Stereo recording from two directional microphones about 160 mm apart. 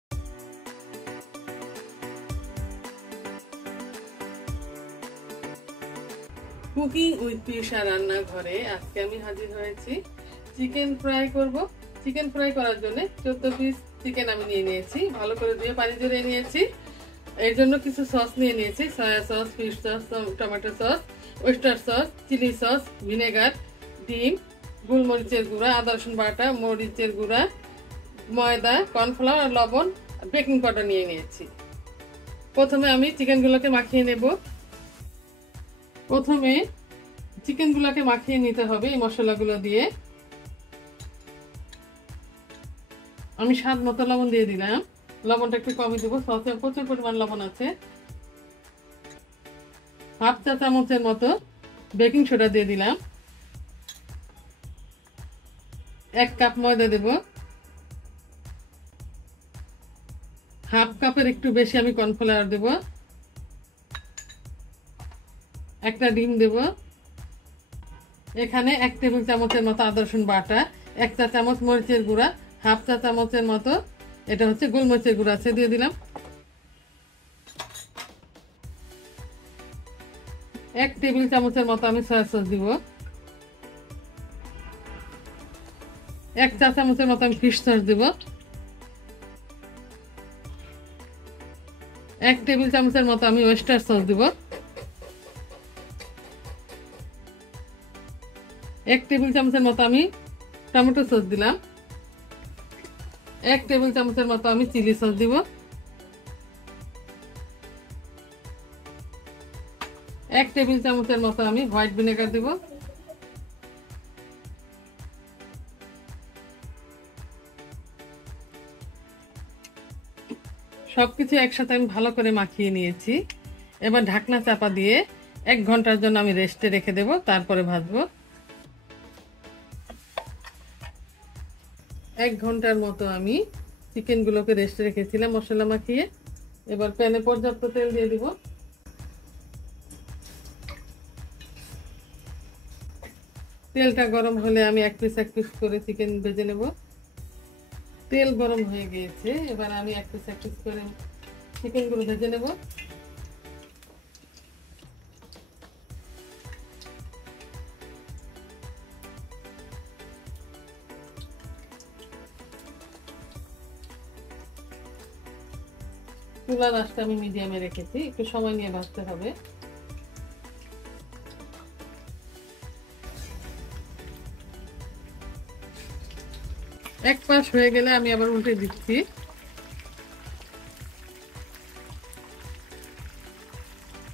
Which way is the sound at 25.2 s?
45° right (ahead or behind).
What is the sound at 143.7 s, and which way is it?
Speech, 75° left (ahead or behind).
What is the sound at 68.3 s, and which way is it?
A woman's voice, 55° left (ahead or behind).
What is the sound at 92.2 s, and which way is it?
A woman's voice, 60° left (ahead or behind).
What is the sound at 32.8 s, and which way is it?
A woman's voice, 45° right (ahead or behind).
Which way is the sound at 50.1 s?
50° left (ahead or behind).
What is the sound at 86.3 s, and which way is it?
A woman's voice, 50° left (ahead or behind).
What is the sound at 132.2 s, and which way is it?
Speech, 75° left (ahead or behind).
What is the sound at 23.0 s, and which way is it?
Speech, 40° right (ahead or behind).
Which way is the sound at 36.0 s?
50° left (ahead or behind).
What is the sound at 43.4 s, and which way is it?
Speech, 45° left (ahead or behind).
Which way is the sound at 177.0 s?
65° left (ahead or behind).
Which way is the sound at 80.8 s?
40° left (ahead or behind).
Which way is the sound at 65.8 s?
50° left (ahead or behind).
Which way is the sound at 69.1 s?
55° left (ahead or behind).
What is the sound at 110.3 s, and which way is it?
A woman's voice, 55° left (ahead or behind).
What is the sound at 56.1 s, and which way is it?
Speech, 45° left (ahead or behind).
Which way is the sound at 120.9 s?
45° left (ahead or behind).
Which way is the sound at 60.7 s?
55° left (ahead or behind).